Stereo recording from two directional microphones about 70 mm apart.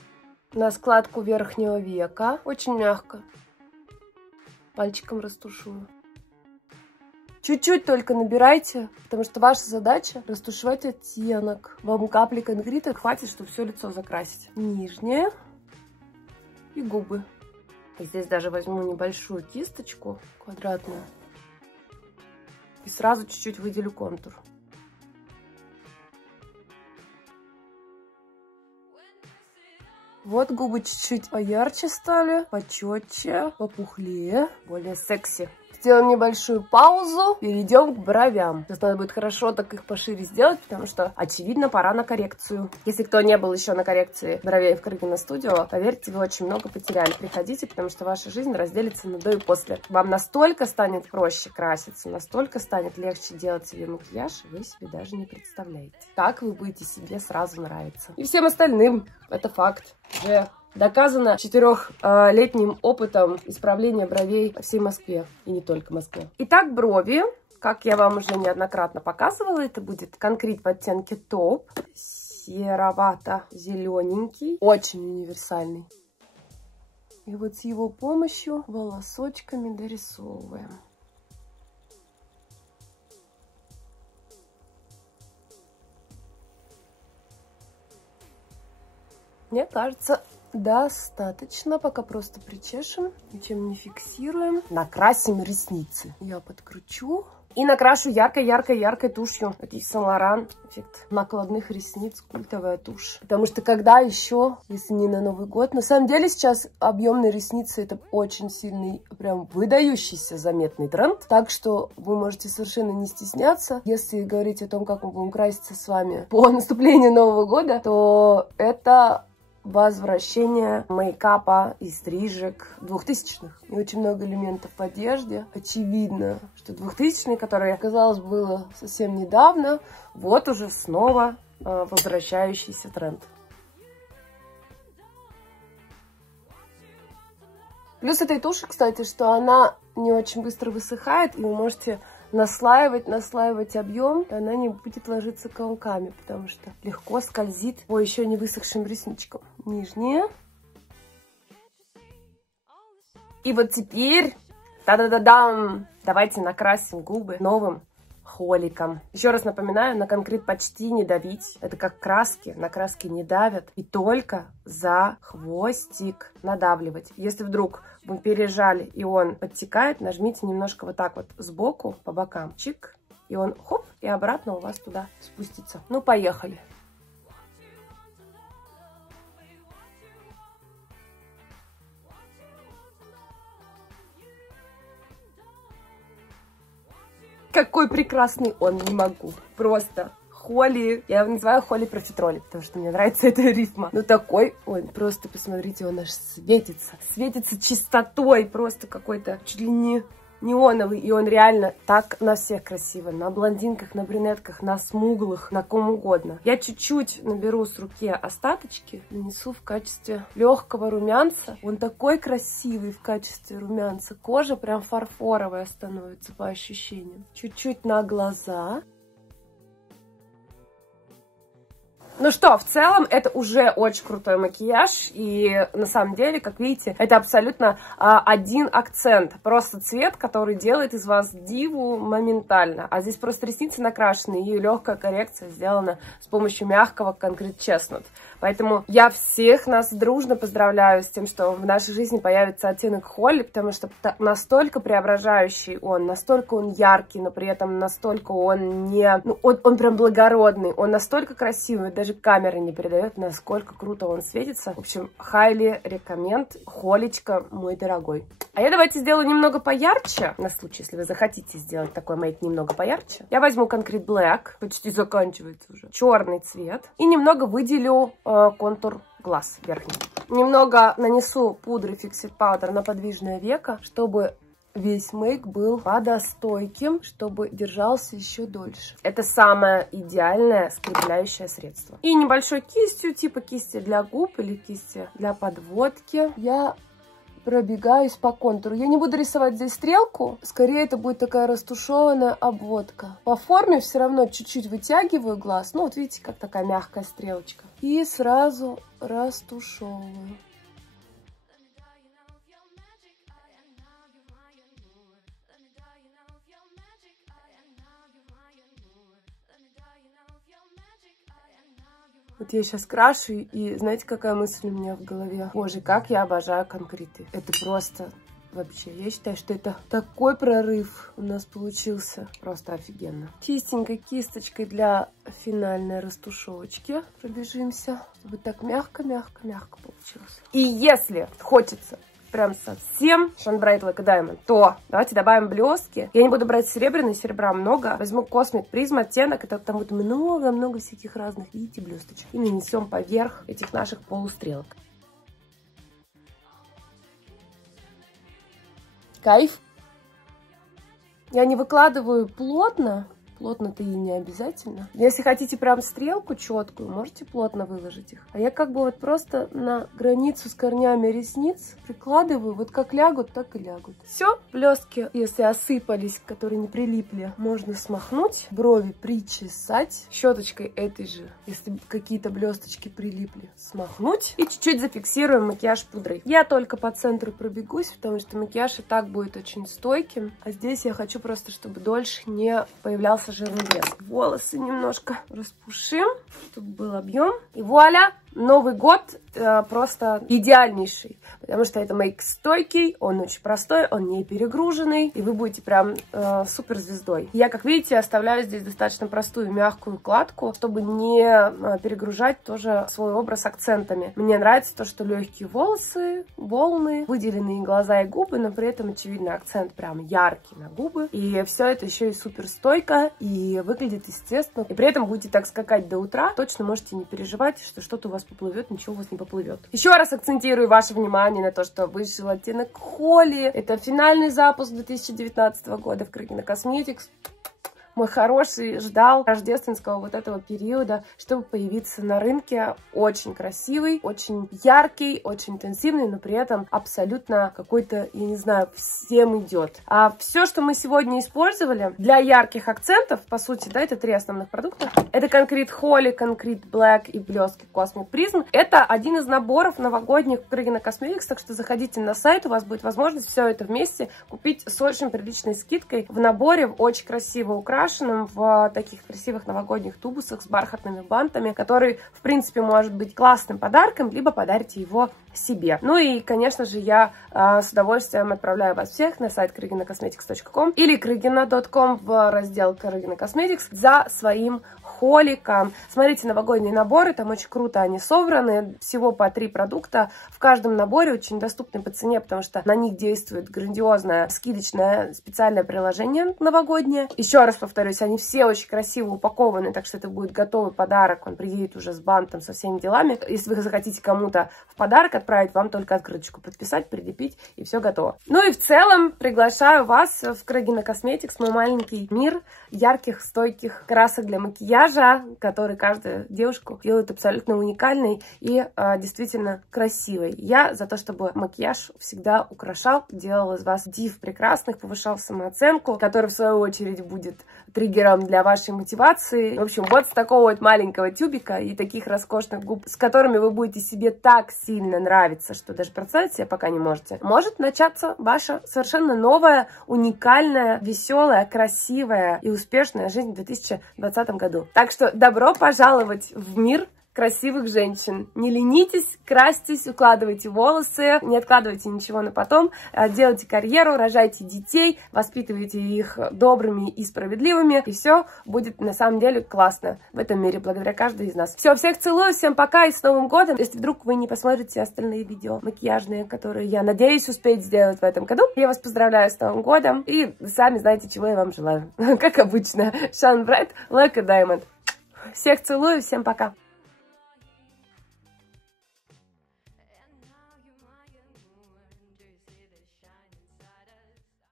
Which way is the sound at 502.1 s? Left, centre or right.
Left.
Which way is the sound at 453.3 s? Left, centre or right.
Left.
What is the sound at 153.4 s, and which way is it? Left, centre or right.
Speech, left.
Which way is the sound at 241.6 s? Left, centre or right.
Left.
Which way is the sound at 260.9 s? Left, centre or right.
Left.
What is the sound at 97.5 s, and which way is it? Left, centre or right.
Speech, left.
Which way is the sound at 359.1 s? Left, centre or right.
Left.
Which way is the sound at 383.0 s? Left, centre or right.
Left.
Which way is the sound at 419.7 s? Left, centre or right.
Left.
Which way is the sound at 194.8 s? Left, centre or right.
Centre.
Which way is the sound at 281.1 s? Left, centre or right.
Left.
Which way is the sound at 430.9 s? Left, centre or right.
Left.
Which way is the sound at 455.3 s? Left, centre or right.
Left.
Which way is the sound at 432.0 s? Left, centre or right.
Left.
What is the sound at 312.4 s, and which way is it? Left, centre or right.
Speech, left.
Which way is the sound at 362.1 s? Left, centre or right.
Left.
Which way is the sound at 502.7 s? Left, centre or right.
Left.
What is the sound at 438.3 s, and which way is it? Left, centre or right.
A woman's voice, left.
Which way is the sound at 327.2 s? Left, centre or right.
Left.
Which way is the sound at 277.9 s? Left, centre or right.
Left.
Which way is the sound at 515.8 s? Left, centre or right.
Left.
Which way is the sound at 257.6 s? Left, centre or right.
Left.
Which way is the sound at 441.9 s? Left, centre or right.
Left.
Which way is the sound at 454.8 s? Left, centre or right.
Left.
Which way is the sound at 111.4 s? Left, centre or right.
Left.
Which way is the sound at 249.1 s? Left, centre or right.
Left.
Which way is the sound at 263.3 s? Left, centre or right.
Left.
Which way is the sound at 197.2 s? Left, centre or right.
Left.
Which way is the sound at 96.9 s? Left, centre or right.
Left.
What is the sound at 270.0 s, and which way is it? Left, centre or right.
Speech, left.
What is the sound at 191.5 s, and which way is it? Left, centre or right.
Speech, left.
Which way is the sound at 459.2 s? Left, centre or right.
Left.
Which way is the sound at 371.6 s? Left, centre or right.
Left.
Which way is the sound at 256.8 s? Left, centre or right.
Left.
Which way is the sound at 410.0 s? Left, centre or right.
Left.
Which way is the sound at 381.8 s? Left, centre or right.
Centre.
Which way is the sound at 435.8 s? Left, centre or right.
Left.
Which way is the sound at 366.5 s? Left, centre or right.
Left.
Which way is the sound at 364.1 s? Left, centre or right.
Centre.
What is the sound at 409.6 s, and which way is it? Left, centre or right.
A woman's voice, left.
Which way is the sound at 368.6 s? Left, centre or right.
Left.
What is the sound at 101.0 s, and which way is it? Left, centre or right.
A woman's voice, left.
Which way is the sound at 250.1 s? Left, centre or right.
Left.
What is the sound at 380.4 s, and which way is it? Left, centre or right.
Speech, left.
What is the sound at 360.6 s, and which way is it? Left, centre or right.
A woman's voice, left.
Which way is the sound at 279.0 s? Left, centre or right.
Left.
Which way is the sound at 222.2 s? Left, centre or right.
Left.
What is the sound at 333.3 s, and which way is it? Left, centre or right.
Speech, left.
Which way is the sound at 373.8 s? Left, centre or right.
Left.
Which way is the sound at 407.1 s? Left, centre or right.
Left.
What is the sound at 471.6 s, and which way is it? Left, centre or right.
Speech, left.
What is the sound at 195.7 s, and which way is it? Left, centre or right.
A woman's voice, left.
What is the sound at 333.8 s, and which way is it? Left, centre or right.
A woman's voice, left.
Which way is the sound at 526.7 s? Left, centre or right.
Left.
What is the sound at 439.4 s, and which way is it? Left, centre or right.
A woman's voice, left.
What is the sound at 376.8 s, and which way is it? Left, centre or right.
A woman's voice, left.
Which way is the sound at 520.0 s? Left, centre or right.
Left.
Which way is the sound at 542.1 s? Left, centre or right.
Left.